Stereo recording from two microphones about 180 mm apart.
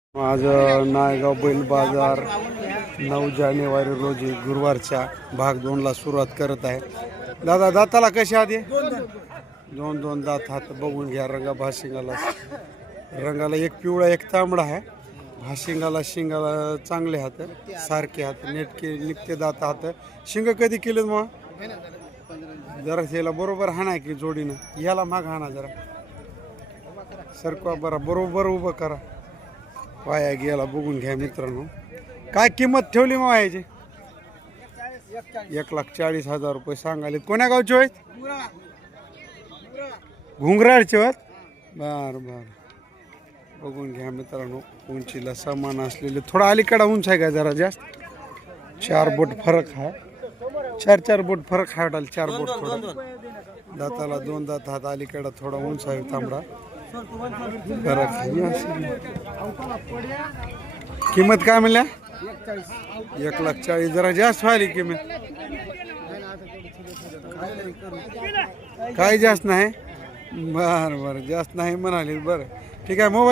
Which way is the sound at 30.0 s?
5° left (ahead or behind).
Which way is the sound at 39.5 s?
60° left (ahead or behind).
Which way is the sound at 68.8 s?
Centre (ahead or behind).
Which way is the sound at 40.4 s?
5° left (ahead or behind).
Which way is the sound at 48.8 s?
5° left (ahead or behind).